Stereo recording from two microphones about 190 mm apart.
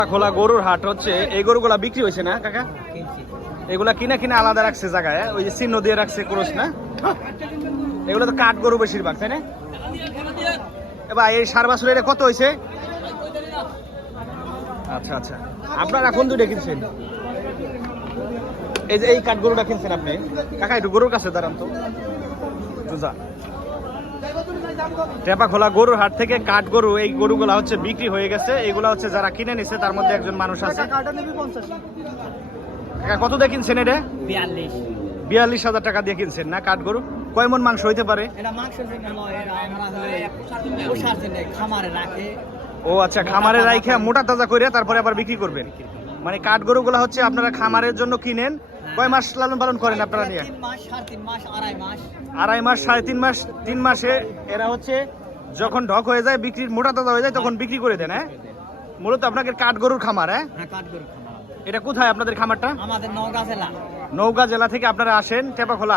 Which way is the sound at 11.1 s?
15° right (ahead or behind).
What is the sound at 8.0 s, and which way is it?
A man's voice, 10° right (ahead or behind).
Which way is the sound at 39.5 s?
50° right (ahead or behind).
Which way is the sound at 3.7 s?
10° right (ahead or behind).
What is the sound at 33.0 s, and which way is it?
A man's voice, 10° right (ahead or behind).